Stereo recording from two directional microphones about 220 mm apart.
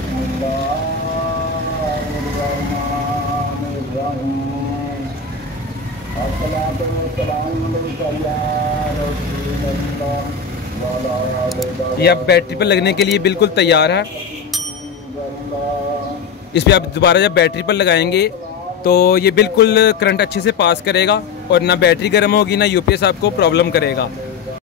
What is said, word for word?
ये अब बैटरी पर लगने के लिए बिल्कुल तैयार है। इस पर आप दोबारा जब बैटरी पर लगाएंगे तो ये बिल्कुल करंट अच्छे से पास करेगा और ना बैटरी गर्म होगी ना यूपीएस आपको प्रॉब्लम करेगा।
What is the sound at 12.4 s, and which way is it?
Speech, 50° left (ahead or behind).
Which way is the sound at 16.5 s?
50° left (ahead or behind).